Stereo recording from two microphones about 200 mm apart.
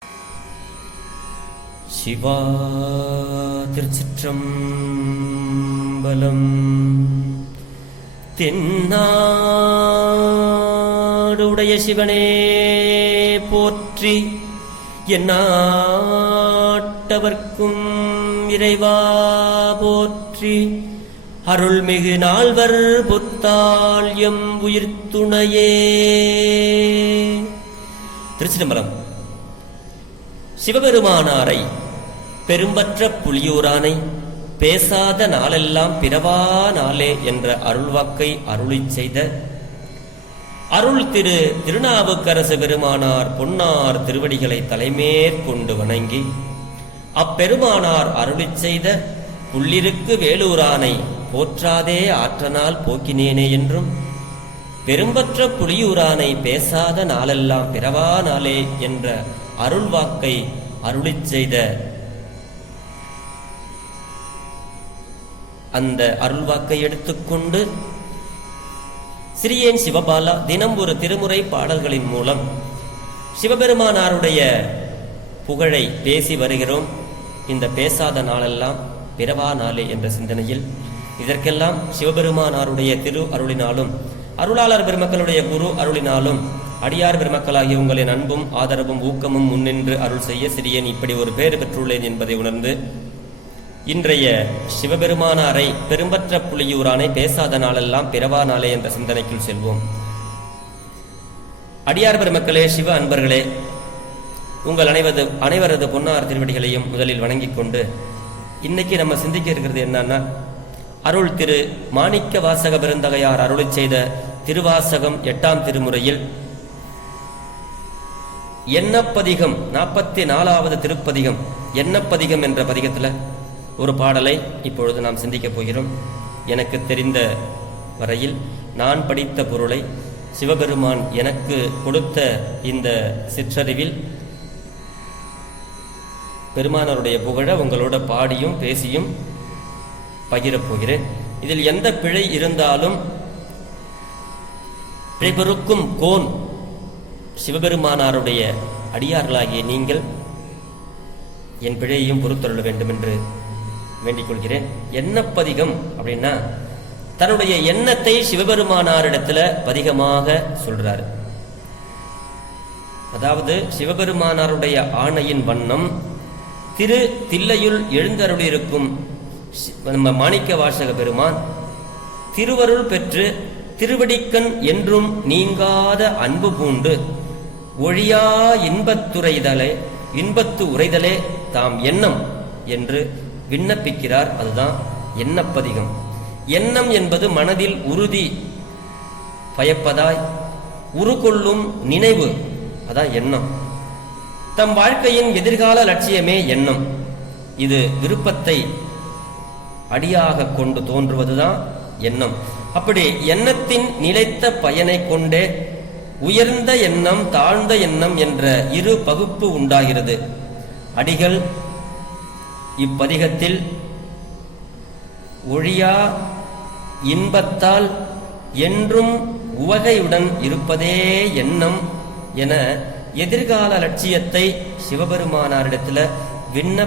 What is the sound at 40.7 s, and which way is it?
A man's voice, 35° right (ahead or behind).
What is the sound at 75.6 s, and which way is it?
A man's voice, 35° right (ahead or behind).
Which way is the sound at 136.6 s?
35° right (ahead or behind).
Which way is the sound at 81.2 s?
40° right (ahead or behind).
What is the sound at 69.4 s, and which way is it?
A man's voice, 35° right (ahead or behind).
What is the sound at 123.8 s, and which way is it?
A man's voice, 40° right (ahead or behind).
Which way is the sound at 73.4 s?
40° right (ahead or behind).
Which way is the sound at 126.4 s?
45° right (ahead or behind).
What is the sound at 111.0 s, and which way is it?
A man's voice, 45° right (ahead or behind).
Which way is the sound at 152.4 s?
45° right (ahead or behind).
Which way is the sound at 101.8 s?
35° right (ahead or behind).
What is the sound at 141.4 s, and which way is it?
A man's voice, 40° right (ahead or behind).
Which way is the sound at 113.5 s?
40° right (ahead or behind).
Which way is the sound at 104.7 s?
40° right (ahead or behind).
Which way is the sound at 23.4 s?
35° right (ahead or behind).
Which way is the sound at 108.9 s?
40° right (ahead or behind).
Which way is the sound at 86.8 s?
35° right (ahead or behind).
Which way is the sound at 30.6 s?
35° right (ahead or behind).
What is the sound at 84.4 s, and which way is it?
A man's voice, 35° right (ahead or behind).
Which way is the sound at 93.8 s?
35° right (ahead or behind).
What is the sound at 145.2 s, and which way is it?
A man's voice, 40° right (ahead or behind).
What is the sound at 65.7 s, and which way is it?
A man's voice, 40° right (ahead or behind).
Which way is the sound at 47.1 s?
35° right (ahead or behind).